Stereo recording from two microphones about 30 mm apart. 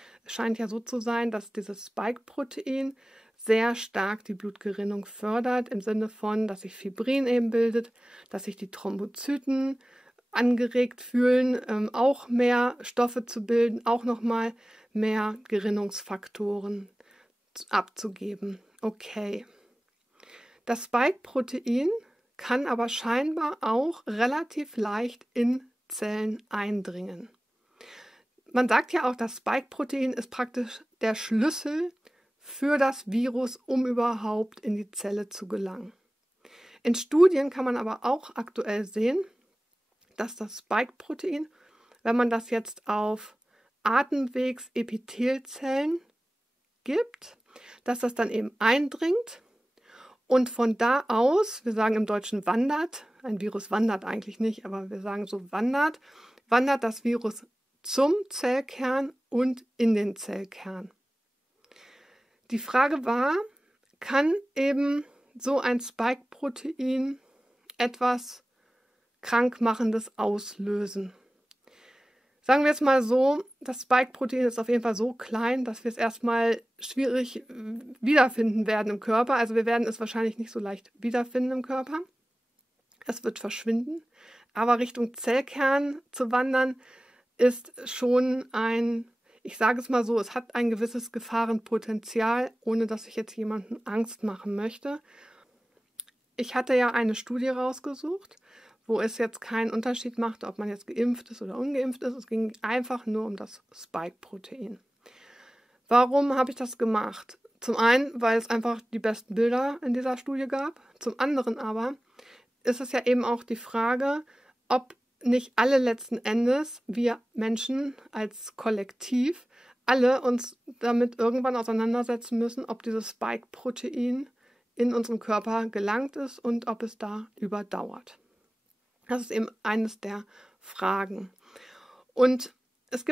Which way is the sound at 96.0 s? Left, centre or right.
Centre.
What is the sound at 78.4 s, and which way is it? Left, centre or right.
Speech, right.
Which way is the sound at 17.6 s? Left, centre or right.
Centre.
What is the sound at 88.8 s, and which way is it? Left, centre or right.
A woman's voice, right.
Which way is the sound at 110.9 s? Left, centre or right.
Centre.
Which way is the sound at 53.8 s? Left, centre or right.
Centre.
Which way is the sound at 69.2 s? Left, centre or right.
Centre.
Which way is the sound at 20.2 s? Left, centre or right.
Right.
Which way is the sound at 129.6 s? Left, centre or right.
Centre.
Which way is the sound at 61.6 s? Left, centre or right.
Centre.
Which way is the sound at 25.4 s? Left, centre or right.
Centre.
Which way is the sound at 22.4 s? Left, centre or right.
Centre.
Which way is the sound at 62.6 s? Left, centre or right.
Centre.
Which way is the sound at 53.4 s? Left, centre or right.
Right.